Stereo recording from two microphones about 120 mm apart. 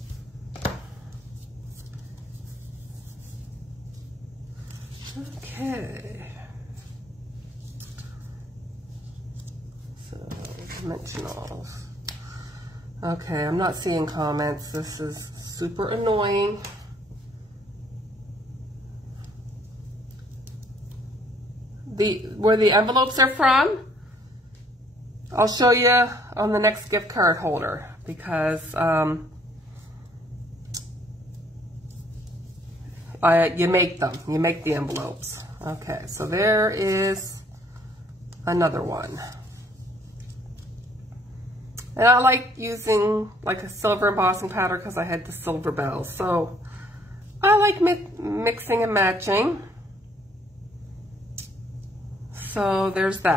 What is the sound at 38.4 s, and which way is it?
Speech, 25° right (ahead or behind).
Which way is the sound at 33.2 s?
15° right (ahead or behind).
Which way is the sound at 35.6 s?
25° right (ahead or behind).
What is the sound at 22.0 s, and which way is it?
Speech, 35° right (ahead or behind).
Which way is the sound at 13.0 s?
30° right (ahead or behind).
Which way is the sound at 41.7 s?
25° right (ahead or behind).